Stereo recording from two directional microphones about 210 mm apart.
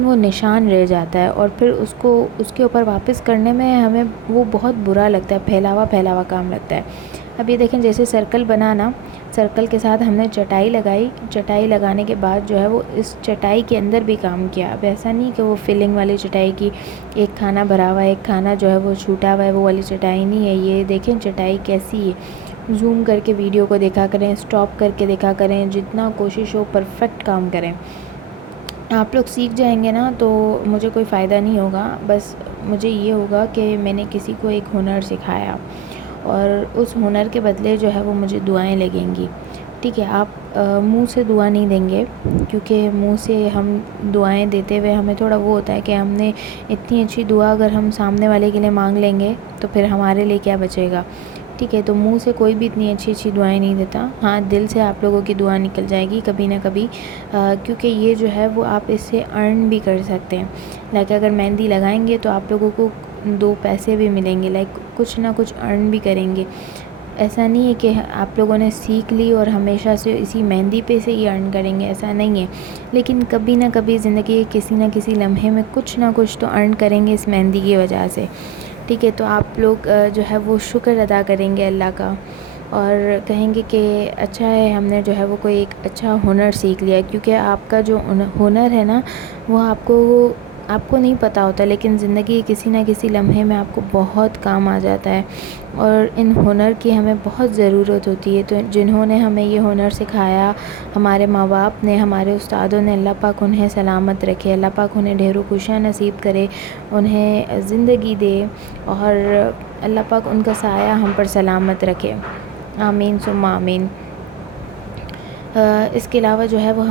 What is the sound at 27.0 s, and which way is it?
Speech, 45° right (ahead or behind).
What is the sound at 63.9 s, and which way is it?
Speech, 50° right (ahead or behind).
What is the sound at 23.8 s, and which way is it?
Speech, 45° right (ahead or behind).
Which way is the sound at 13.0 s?
45° right (ahead or behind).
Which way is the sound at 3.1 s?
45° right (ahead or behind).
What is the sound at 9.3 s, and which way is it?
Speech, 45° right (ahead or behind).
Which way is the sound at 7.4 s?
45° right (ahead or behind).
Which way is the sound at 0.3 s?
45° right (ahead or behind).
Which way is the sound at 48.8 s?
50° right (ahead or behind).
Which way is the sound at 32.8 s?
45° right (ahead or behind).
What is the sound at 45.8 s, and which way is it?
Speech, 50° right (ahead or behind).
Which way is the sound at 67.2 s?
50° right (ahead or behind).